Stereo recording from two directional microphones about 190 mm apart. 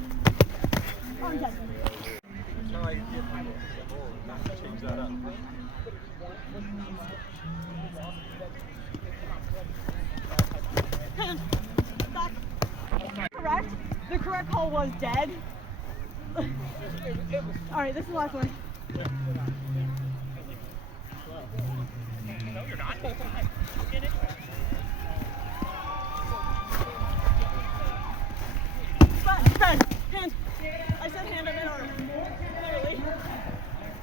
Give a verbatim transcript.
Correct? The correct call was dead. Alright, this is the last one. No, you're not. Get it. Fun, fun, hand. I said hand, I meant arm.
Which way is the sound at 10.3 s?
20° left (ahead or behind).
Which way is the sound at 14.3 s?
5° right (ahead or behind).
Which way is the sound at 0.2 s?
20° left (ahead or behind).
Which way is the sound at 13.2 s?
10° right (ahead or behind).